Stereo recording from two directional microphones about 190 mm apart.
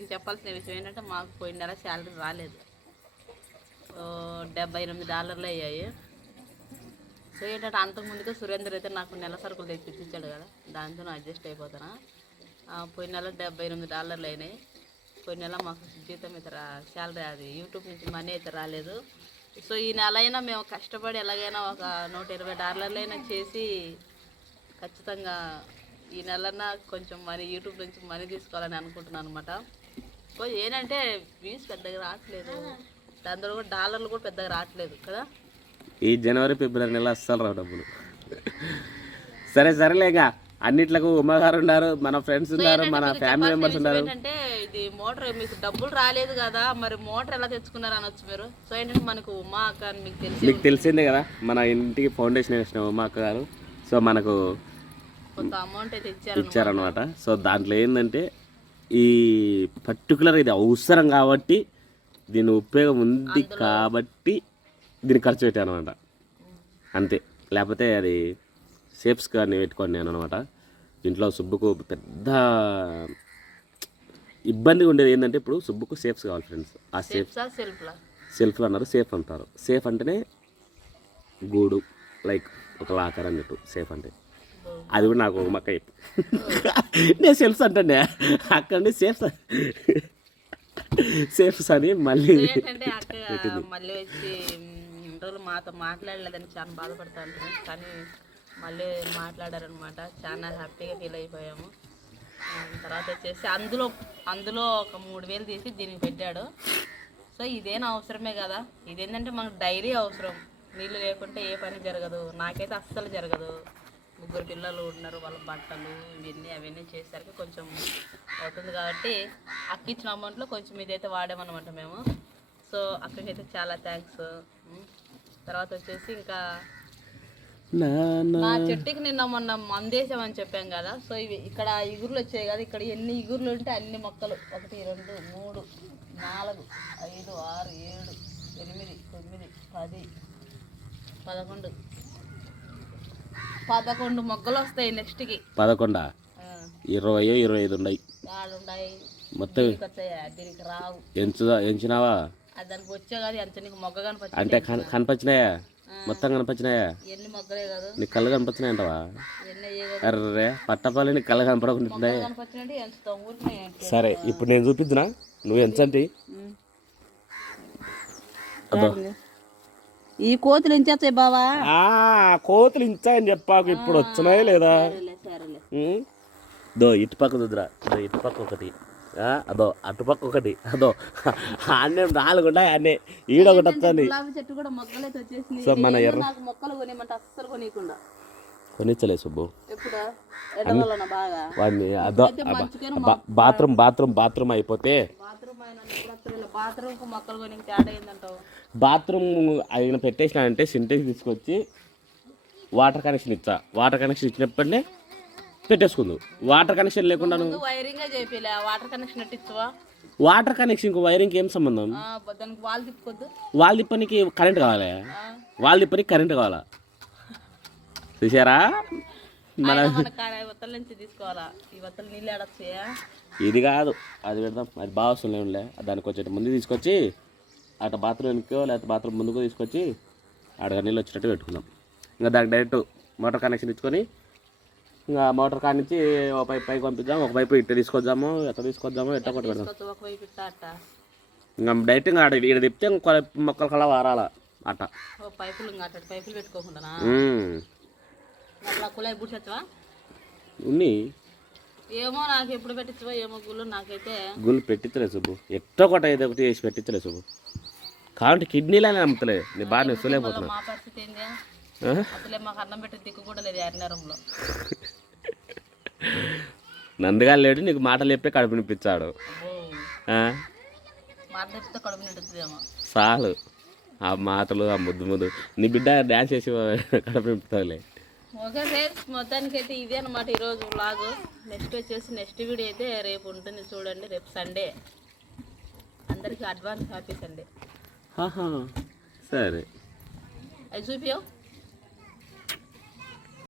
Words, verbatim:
చెప్పాల్సిన విషయం ఏంటంటే మాకు పోయిన నెల శాలరీ రాలేదు. డెబ్బై ఎనిమిది డాలర్లు అయ్యాయి. సో ఏంటంటే అంతకుముందుగా సురేందర్ అయితే నాకు నెల సరుకులు తెచ్చి ఇచ్చాడు కదా, దాంతో నేను అడ్జస్ట్ అయిపోతాను. పోయిన నెల డెబ్బై ఎనిమిది డాలర్లు అయినాయి. పోయిన నెల మాకు జీతం అయితే రా శాలరీ అది యూట్యూబ్ నుంచి మనీ అయితే రాలేదు. సో ఈ నెల అయినా మేము కష్టపడి ఎలాగైనా ఒక నూట ఇరవై డాలర్లు అయినా చేసి ఖచ్చితంగా ఈ నెలన్నా కొంచెం మనీ యూట్యూబ్ నుంచి మనీ తీసుకోవాలని అనుకుంటున్నాను అనమాట. సో ఏంటంటే వ్యూస్ పెద్దగా రావట్లేదు, దాంట్లో కూడా డాలర్లు కూడా పెద్దగా రావట్లేదు కదా. ఈ జనవరి ఫిబ్రవరి నెల అస్సలు రావు డబ్బులు. సరే సరేలేగా, అన్నిట్లకు ఉమ్మగారు ఉన్నారు, మన ఫ్రెండ్స్ ఉన్నారు, మన ఫ్యామిలీ మెంబర్స్ ఉన్నారు. ఏంటంటే ఇది మోటార్ మీకు డబ్బులు రాలేదు కదా, మరి మోటార్ ఎలా తెచ్చుకున్నారు అనొచ్చు మీరు. సో ఏంటంటే మనకు ఉమా అక్క అని మీకు తెలిసి మీకు తెలిసిందే కదా, మన ఇంటికి ఫౌండేషన్ వేసిన ఉమా అక్క గారు. సో మనకు కొంత అమౌంట్ అయితే ఇచ్చారు ఇచ్చారనమాట. సో దాంట్లో ఏంటంటే ఈ పర్టికులర్ ఇది అవసరం కాబట్టి, దీని ఉపయోగం ఉంది కాబట్టి దీన్ని ఖర్చు పెట్టాను అనమాట అంతే. లేకపోతే అది షేప్స్ కానీ పెట్టుకోండి నేను అనమాట. ఇంట్లో సుబ్బుకు పెద్ద ఇబ్బందిగా ఉండేది ఏంటంటే, ఇప్పుడు సుబ్బుకు సేఫ్స్ కావాలి ఫ్రెండ్స్. ఆ సేఫ్ సెల్ఫ్లు అన్నారు, సేఫ్ అంటారు. సేఫ్ అంటేనే గూడు, లైక్ ఒక లాకర్ అన్నట్టు సేఫ్ అంటే. అది కూడా నాకు మక్క నేను సెల్ఫ్స్ అంటే అక్కడి సేఫ్స్ సేఫ్స్ అని మళ్ళీ మళ్ళీ వచ్చి రోజులు మాతో మాట్లాడలేదని చాలా బాధపడతాను, కానీ మళ్ళీ మాట్లాడారనమాట. చాలా హ్యాపీగా ఫీల్ అయిపోయాము. తర్వాత వచ్చేసి అందులో అందులో ఒక మూడు వేలు తీసి దీనికి పెట్టాడు. సో ఇదేనా అవసరమే కదా, ఇదేంటంటే మనకు డైలీ అవసరం. నీళ్ళు లేకుంటే ఏ పని జరగదు, నాకైతే అస్సలు జరగదు. ముగ్గురు పిల్లలు ఉన్నారు, వాళ్ళ బట్టలు ఇవన్నీ అవన్నీ చేసేసరికి కొంచెం అవుతుంది కాబట్టి అక్క ఇచ్చిన అమౌంట్లో కొంచెం ఇదైతే వాడామన్నమాట మేము. సో అక్కడికైతే చాలా థ్యాంక్స్. తర్వాత వచ్చేసి ఇంకా నా చెట్టుకి నిన్న మొన్న మందేసామని చెప్పాం కదా. సో ఇవి ఇక్కడ ఇగుర్లు వచ్చాయి కదా, ఇక్కడ ఎన్ని ఇగుర్లు ఉంటే అన్ని మొక్కలు ఒకటి రెండు మూడు నాలుగు ఐదు ఆరు ఏడు ఎనిమిది తొమ్మిది పది పదకొండు పదకొండు మొక్కలు వస్తాయి నెక్స్ట్కి. పదకొండా ఇరవై ఇరవై ఐదు ఉన్నాయి మొత్తం. దీనికి రావు ఎంచుదా ఎంచినావా దానికి వచ్చా కదా, ఎంచనికి మొగ్గ కనిపించ అంటే కనిపించినాయా మొత్తం కనిపించినాయా? ఎన్ని మొగ్గలే కదా నీకు కళ్ళు కనిపించినాయి అంటవా? అర్రే పట్టపాలి నీకు కళ్ళు కనపడకుండా. సరే ఇప్పుడు నేను చూపిద్దునా, నువ్వు ఎంచండి. ఈ కోతులు ఇంచేస్తాయి బావా, కోతులు ఇంచాయని చెప్పాకు. ఇప్పుడు వచ్చినాయి లేదా? దో ఇటుపక్క దుద్రా, దో ఇటుపక్క ఒకటి, అదో అటుపక్క ఒకటి, అదో అన్నీ నాలుగు ఉన్నాయి. అన్నీ ఈడ ఒకటి వస్తుంది. సో మన ఎర్ర కొనిచ్చలే సుబ్బు వాడిని. అదో బాత్రూమ్ బాత్రూమ్ బాత్రూమ్ అయిపోతే బాత్రూమ్ ఆయన పెట్టేసిన అంటే సింటెక్స్ తీసుకొచ్చి వాటర్ కనెక్షన్ ఇచ్చా. వాటర్ కనెక్షన్ ఇచ్చినప్పుడే పెట్టేసుకుందు. వాటర్ కనెక్షన్ లేకుండా వాటర్ కనెక్షన్ వైరింగ్ ఏం సంబంధం? వాల్ తిప్పనికి కరెంట్ కావాలి, వాల్ తిప్పనికి కరెంట్ కావాలా? చూసారా మన ఇది కాదు అది పెడదాం, అది బాగా వస్తుంది ఉండే. దానికి వచ్చేట ముందు తీసుకొచ్చి అటు బాత్రూమ్కో లేకపోతే బాత్రూమ్ ముందుకో తీసుకొచ్చి ఆడగా నీళ్ళు వచ్చేటట్టు పెట్టుకుందాం. ఇంకా దానికి డైరెక్ట్ మోటార్ కనెక్షన్ ఇచ్చుకొని ఇంకా మోటార్ కాడ నుంచి ఒక పైపు పైకి పంపిద్దాం, ఒక పైపు ఇట్ట తీసుకొద్దాము, ఎట్లా తీసుకొద్దామో ఎట్లా కొట్టి పెడదాం. ఇంకా డైరెక్ట్ ఇంకా ఆడ ఇక్కడ తిప్పితే ఇంకో మొక్కల కల్లా వారాల అట్ట ఉన్నాయి. ఏమో నాకు ఎప్పుడు పెట్టించవా ఏమో గుళ్ళు, నాకైతే గుళ్ళు పెట్టించలేదు సుబ్బు. ఎట్టో ఒకటి అయితే ఒకటి వేసి పెట్టించలేదు సుబ్బు. కాబట్టి కిడ్నీలనే నమ్ముతలే, నీ బాగా నెసలేకపోతున్నా. మా పరిస్థితి ఏంది అసలే, మాకు అన్నం పెట్టే దిక్కు కూడా లేదు యారినరంలో. నందుగా లేడు నీకు మాటలు చెప్పే కడుపు నిప్పించాడు. మాటలు చెప్తే కడుపు నిండుతుందేమో చాలు. ఆ మాటలు ఆ ముద్దు ముద్దు నీ బిడ్డ డ్యాన్స్ చేసి కడుపు నింపుతావులే. ఓకే ఫ్రెండ్స్, మొత్తానికి అయితే ఇదే అనమాట ఈరోజు వ్లాగ్. నెక్స్ట్ వచ్చేసి నెక్స్ట్ వీడియో అయితే రేపు ఉంటుంది చూడండి. రేపు సండే, అందరికీ అడ్వాన్స్ హ్యాపీ సండే. సరే అది చూపియో.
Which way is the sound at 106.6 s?
20° left (ahead or behind).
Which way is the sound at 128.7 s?
5° right (ahead or behind).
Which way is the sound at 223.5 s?
35° left (ahead or behind).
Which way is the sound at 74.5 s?
20° left (ahead or behind).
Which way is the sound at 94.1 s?
20° left (ahead or behind).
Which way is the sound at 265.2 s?
20° left (ahead or behind).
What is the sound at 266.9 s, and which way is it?
A man's voice, 25° left (ahead or behind).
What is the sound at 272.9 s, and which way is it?
Speech, 25° left (ahead or behind).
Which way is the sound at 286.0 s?
5° left (ahead or behind).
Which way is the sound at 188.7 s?
45° left (ahead or behind).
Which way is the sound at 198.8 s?
30° left (ahead or behind).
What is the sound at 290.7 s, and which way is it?
Speech, 10° left (ahead or behind).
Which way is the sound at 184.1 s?
15° right (ahead or behind).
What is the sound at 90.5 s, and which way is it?
Speech, 25° left (ahead or behind).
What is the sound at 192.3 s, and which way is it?
A man's voice, 50° left (ahead or behind).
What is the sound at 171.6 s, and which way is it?
Speech, 35° left (ahead or behind).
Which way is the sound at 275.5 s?
35° left (ahead or behind).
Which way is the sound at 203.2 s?
35° left (ahead or behind).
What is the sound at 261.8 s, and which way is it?
A man's voice, 20° left (ahead or behind).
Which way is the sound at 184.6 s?
Centre (ahead or behind).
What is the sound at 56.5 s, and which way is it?
Speech, 20° left (ahead or behind).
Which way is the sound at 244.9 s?
Centre (ahead or behind).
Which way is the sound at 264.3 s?
15° left (ahead or behind).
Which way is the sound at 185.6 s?
45° left (ahead or behind).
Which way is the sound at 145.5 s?
25° left (ahead or behind).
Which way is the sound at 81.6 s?
20° left (ahead or behind).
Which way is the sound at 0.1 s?
10° left (ahead or behind).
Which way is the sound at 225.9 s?
30° left (ahead or behind).